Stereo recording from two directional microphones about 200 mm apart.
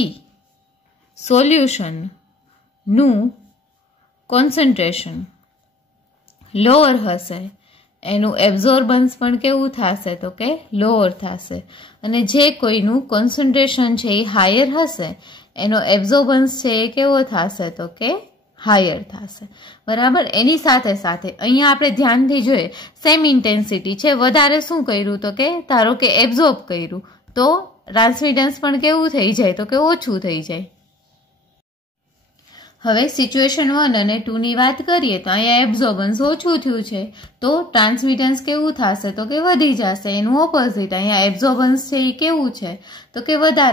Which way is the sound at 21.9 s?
20° left (ahead or behind).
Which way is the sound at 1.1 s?
35° left (ahead or behind).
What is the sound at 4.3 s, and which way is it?
Speech, 30° left (ahead or behind).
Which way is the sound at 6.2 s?
30° left (ahead or behind).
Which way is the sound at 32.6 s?
20° left (ahead or behind).